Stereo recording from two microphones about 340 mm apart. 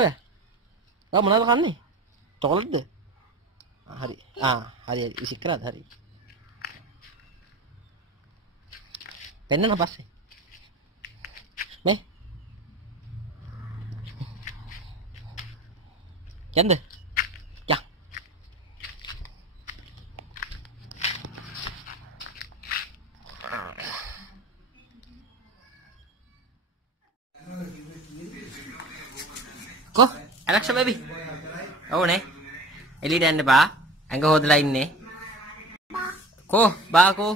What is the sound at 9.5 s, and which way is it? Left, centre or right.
A man's voice, centre.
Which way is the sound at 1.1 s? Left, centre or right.
Centre.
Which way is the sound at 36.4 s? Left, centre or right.
Centre.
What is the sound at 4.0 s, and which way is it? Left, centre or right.
A man's voice, centre.